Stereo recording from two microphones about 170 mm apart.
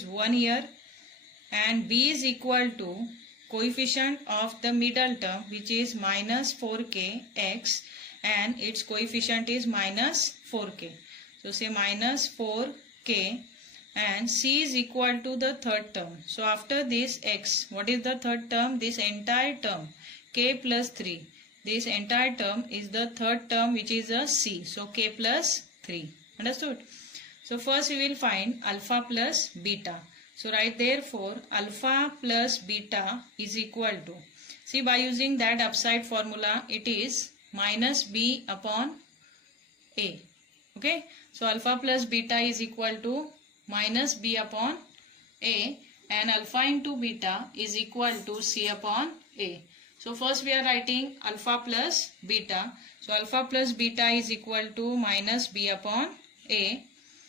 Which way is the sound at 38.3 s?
65° right (ahead or behind).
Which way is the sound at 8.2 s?
65° right (ahead or behind).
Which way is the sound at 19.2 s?
65° right (ahead or behind).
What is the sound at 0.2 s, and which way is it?
Speech, 75° right (ahead or behind).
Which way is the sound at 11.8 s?
65° right (ahead or behind).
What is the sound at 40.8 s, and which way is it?
A woman's voice, 65° right (ahead or behind).